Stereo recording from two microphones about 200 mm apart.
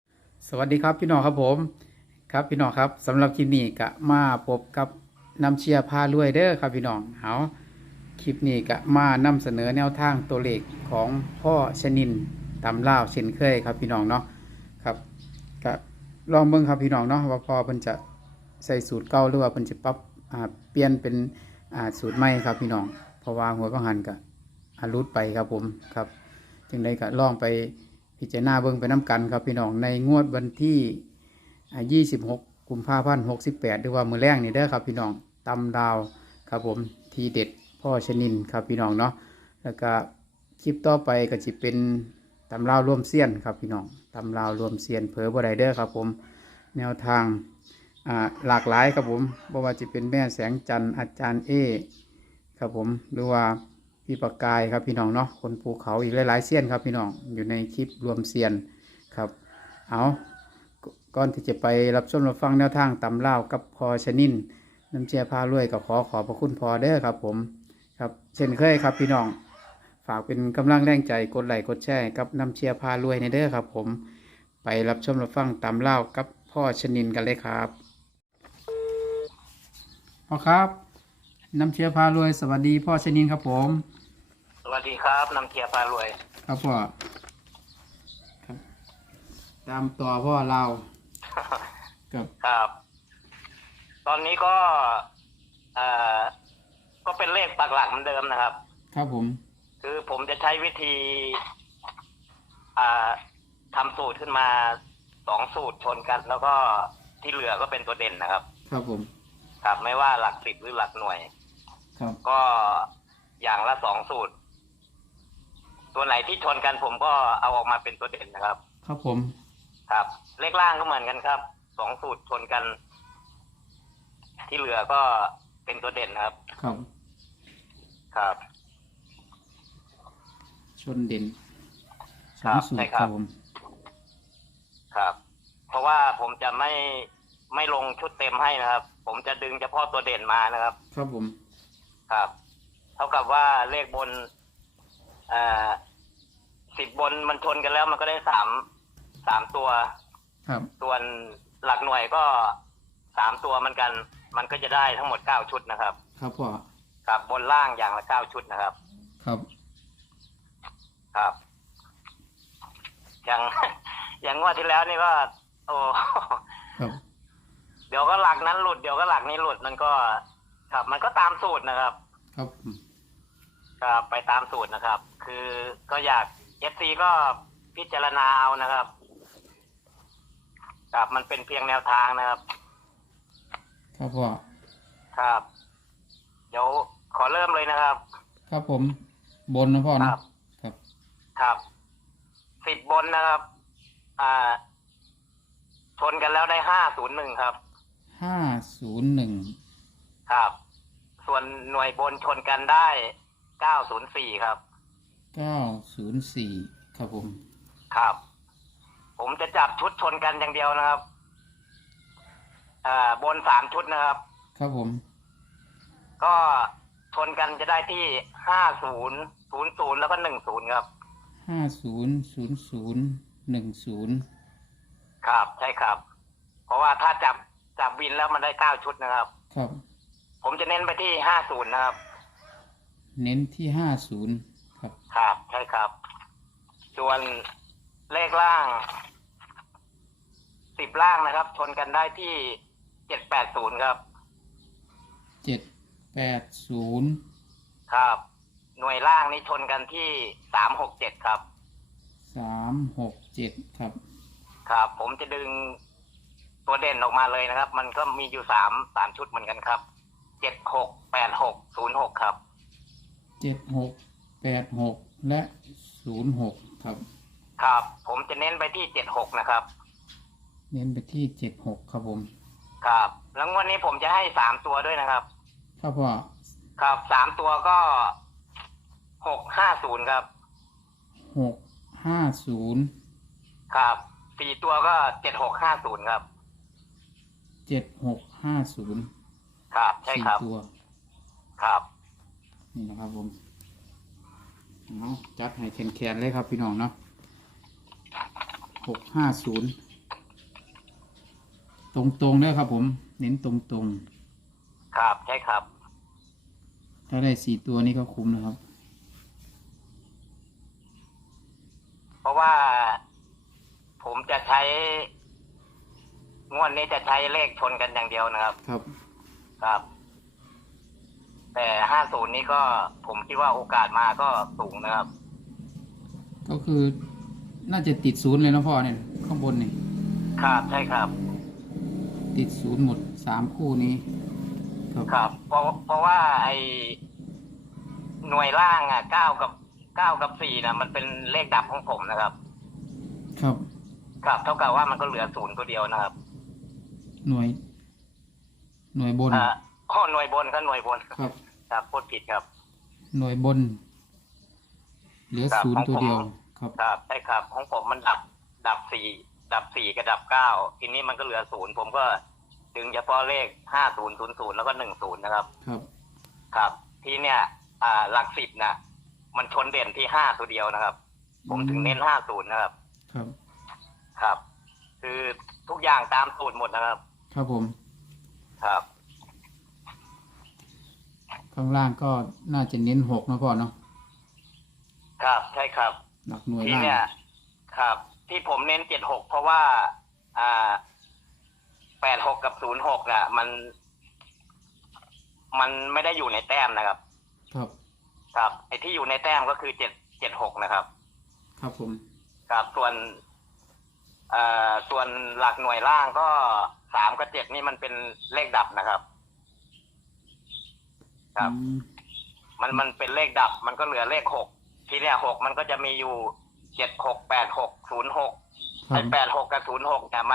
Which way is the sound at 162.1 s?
10° left (ahead or behind).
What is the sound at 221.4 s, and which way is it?
Speech, 30° left (ahead or behind).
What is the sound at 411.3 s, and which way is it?
Speech, 10° left (ahead or behind).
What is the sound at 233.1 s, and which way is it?
Speech, 30° left (ahead or behind).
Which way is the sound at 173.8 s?
10° left (ahead or behind).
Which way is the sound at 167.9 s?
10° left (ahead or behind).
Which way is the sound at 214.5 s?
30° left (ahead or behind).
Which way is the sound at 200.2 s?
10° left (ahead or behind).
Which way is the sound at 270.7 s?
25° left (ahead or behind).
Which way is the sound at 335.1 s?
10° left (ahead or behind).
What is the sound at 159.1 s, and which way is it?
Bird, 30° left (ahead or behind).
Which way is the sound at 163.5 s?
10° left (ahead or behind).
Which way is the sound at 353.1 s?
30° left (ahead or behind).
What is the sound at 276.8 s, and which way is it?
A man's voice, 10° left (ahead or behind).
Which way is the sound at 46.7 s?
15° left (ahead or behind).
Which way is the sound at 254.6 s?
10° left (ahead or behind).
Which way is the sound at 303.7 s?
35° left (ahead or behind).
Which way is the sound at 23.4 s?
15° left (ahead or behind).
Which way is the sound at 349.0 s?
30° left (ahead or behind).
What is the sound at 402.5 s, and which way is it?
Speech, 10° left (ahead or behind).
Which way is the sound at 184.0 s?
25° left (ahead or behind).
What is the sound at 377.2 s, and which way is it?
Speech, 25° left (ahead or behind).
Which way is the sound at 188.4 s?
30° left (ahead or behind).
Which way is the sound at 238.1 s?
10° left (ahead or behind).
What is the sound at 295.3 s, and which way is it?
Speech, 20° left (ahead or behind).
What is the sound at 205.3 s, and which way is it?
Speech, 30° left (ahead or behind).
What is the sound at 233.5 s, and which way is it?
Speech, 30° left (ahead or behind).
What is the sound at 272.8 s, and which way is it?
A man's voice, 10° left (ahead or behind).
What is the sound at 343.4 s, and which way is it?
Speech, 30° left (ahead or behind).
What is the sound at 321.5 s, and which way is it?
A man's voice, 10° left (ahead or behind).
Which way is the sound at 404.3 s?
10° left (ahead or behind).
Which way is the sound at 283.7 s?
10° left (ahead or behind).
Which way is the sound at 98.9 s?
30° left (ahead or behind).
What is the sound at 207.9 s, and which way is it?
Speech, 10° left (ahead or behind).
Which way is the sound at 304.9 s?
10° left (ahead or behind).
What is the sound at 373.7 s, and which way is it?
Insect, 10° left (ahead or behind).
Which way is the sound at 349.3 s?
10° left (ahead or behind).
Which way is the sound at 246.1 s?
30° left (ahead or behind).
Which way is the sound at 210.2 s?
10° left (ahead or behind).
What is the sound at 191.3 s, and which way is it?
A man's voice, 10° left (ahead or behind).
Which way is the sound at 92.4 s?
10° left (ahead or behind).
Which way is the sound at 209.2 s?
10° left (ahead or behind).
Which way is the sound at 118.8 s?
Centre (ahead or behind).